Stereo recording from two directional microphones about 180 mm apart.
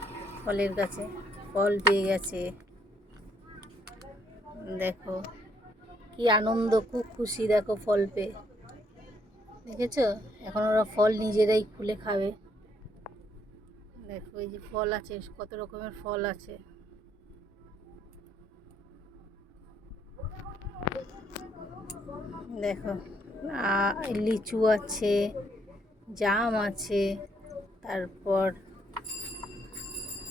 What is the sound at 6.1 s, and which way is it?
Speech, 25° right (ahead or behind).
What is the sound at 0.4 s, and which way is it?
Speech, 5° right (ahead or behind).